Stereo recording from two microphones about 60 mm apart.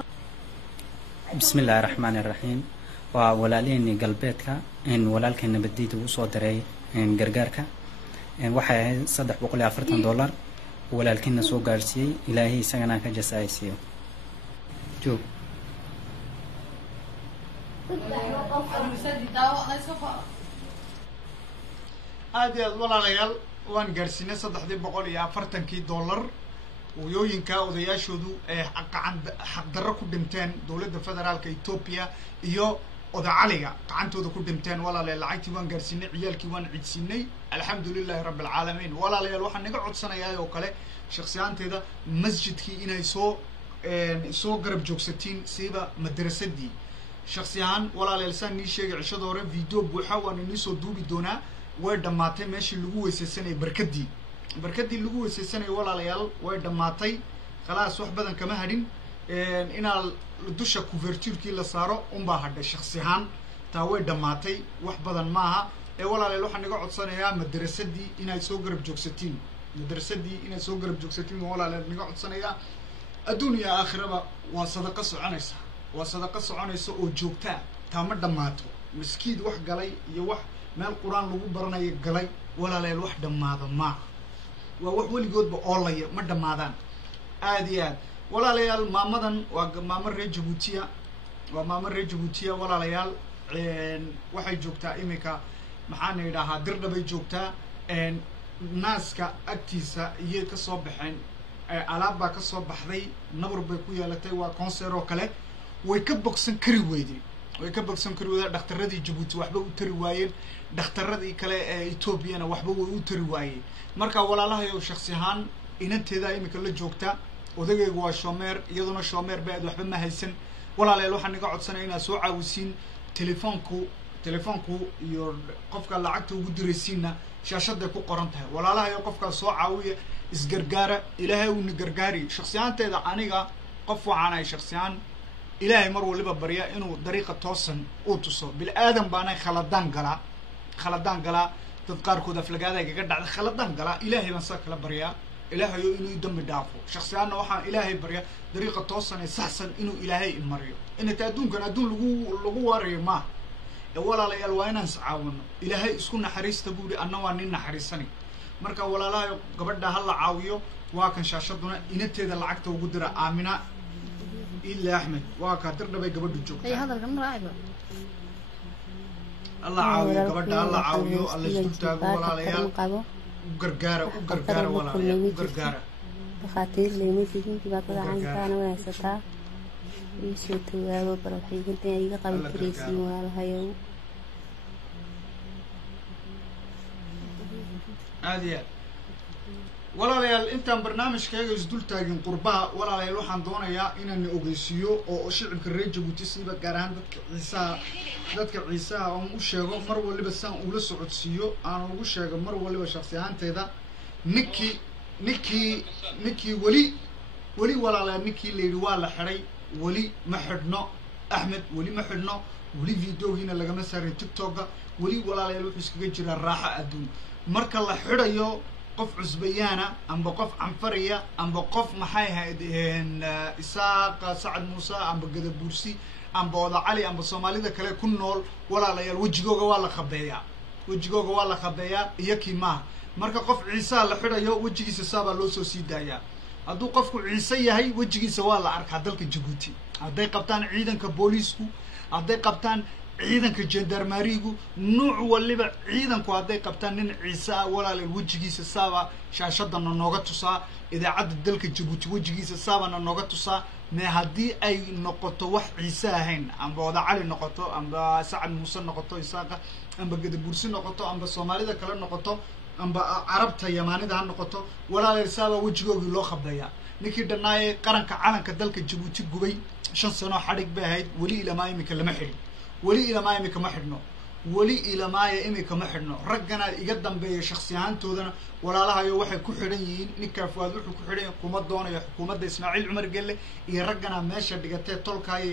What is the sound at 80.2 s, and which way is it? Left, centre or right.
A man's voice, centre.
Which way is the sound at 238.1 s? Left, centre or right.
Centre.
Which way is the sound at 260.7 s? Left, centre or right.
Centre.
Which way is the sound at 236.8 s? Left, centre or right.
Centre.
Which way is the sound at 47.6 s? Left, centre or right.
Centre.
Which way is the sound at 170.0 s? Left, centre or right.
Centre.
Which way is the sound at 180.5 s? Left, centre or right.
Centre.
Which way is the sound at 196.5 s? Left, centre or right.
Centre.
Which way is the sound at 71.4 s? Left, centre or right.
Centre.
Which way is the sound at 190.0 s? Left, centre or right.
Centre.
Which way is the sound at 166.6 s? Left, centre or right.
Centre.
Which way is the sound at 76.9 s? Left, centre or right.
Centre.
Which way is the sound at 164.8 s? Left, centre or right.
Centre.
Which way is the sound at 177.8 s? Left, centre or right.
Centre.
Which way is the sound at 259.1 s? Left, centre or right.
Right.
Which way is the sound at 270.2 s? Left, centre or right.
Centre.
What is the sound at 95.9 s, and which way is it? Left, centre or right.
A man's voice, centre.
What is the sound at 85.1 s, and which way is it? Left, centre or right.
A man's voice, centre.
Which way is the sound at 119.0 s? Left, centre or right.
Centre.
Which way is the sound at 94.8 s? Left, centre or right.
Centre.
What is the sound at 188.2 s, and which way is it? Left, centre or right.
Speech, centre.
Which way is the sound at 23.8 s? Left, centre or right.
Centre.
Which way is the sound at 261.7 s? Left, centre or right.
Centre.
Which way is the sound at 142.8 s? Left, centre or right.
Centre.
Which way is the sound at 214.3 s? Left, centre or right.
Centre.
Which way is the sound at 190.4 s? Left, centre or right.
Centre.